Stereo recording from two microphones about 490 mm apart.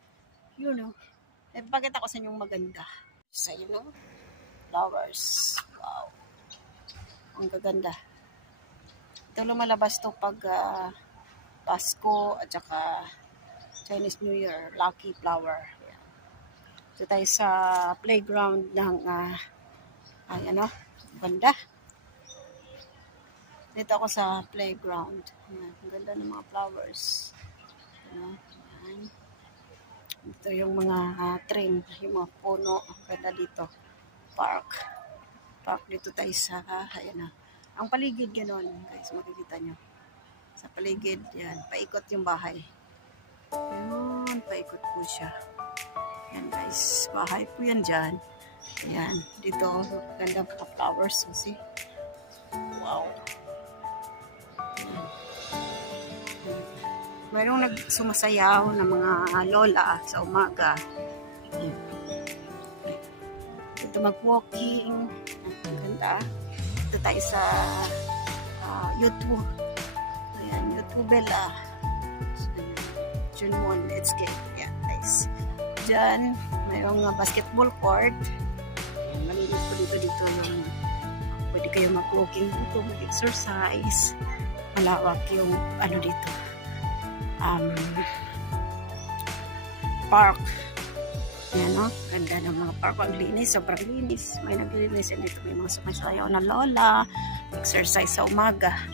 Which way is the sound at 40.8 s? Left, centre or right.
Left.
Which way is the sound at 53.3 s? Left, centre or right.
Centre.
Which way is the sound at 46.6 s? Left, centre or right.
Left.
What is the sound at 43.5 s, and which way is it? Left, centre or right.
Music, centre.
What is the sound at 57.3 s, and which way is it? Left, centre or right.
Speech, left.